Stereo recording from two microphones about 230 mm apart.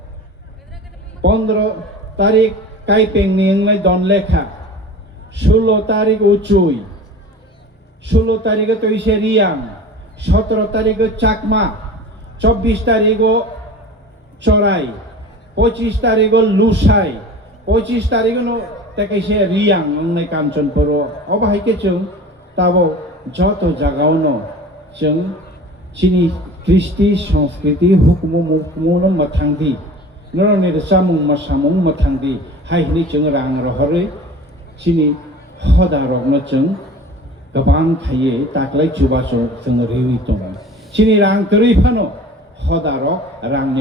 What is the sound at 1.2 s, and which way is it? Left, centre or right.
A man's voice, right.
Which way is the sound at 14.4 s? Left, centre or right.
Right.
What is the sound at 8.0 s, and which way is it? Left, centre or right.
A man's voice, right.